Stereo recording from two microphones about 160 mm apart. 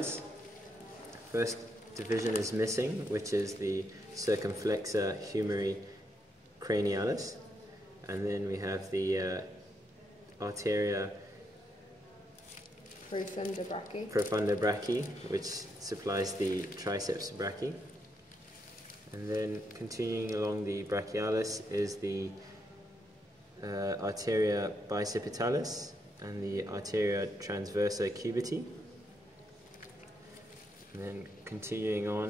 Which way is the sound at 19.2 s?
20° right (ahead or behind).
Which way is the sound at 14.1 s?
20° right (ahead or behind).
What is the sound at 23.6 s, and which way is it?
Speech, 20° right (ahead or behind).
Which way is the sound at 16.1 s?
20° right (ahead or behind).